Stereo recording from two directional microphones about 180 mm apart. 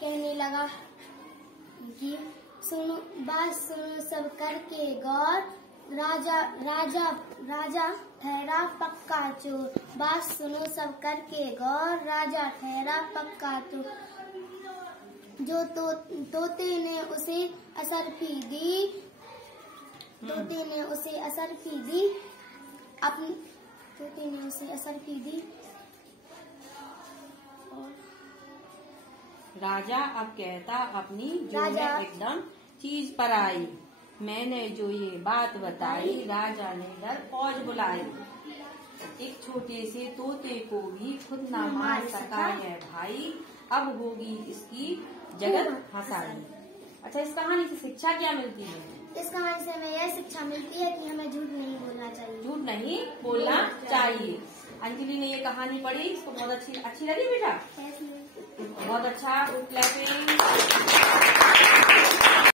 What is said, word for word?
कहने लगा कि सुनो बात सुनो सब करके गौर, राजा राजा राजा ठहरा पक्का चोर। बात सुनो सब करके गौर, राजा ठहरा पक्का चोर। जो तो, तोते ने उसे असरफी दी, तोते ने उसे असरफी दी अपनी तोते ने उसे असरफी दी और राजा अब कहता अपनी जो है एकदम चीज पर आई। मैंने जो ये बात बताई, राजा ने डर फौज बुलाई। एक छोटे से तोते को भी खुद न मार सका है भाई, अब होगी इसकी जगत हंसाई। अच्छा, इस कहानी से शिक्षा क्या मिलती है? इस कहानी से हमें यह शिक्षा मिलती है कि हमें झूठ नहीं बोलना चाहिए। झूठ नहीं बोलना चाहिए। अंजलि ने ये कहानी पढ़ी, इसको बहुत अच्छी अच्छी लगी बेटा? बहुत अच्छा।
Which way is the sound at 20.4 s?
20° left (ahead or behind).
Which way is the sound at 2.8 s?
25° left (ahead or behind).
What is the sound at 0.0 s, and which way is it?
Child singing, 25° left (ahead or behind).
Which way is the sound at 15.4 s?
20° left (ahead or behind).